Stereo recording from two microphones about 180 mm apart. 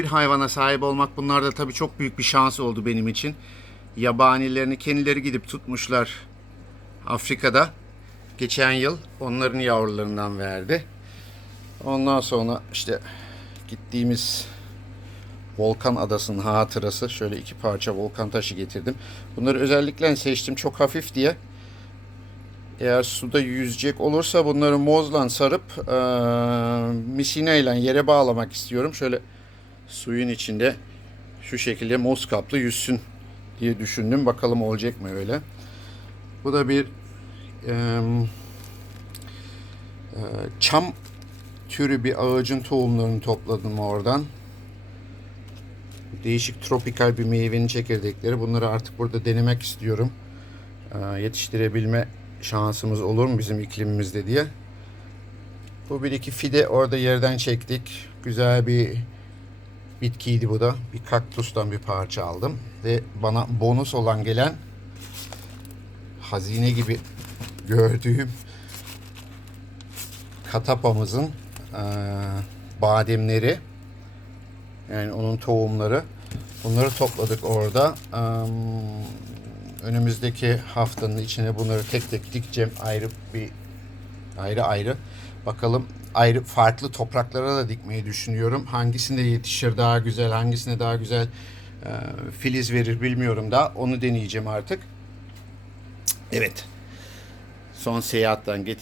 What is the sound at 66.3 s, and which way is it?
Speech, 5° left (ahead or behind).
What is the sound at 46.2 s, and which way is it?
Speech, 40° right (ahead or behind).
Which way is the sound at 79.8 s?
Centre (ahead or behind).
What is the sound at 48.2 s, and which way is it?
Speech, 5° left (ahead or behind).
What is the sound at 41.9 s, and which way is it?
Speech, 5° left (ahead or behind).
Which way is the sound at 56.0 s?
Centre (ahead or behind).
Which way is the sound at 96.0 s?
Centre (ahead or behind).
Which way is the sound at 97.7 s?
Centre (ahead or behind).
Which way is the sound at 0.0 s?
10° left (ahead or behind).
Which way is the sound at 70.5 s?
Centre (ahead or behind).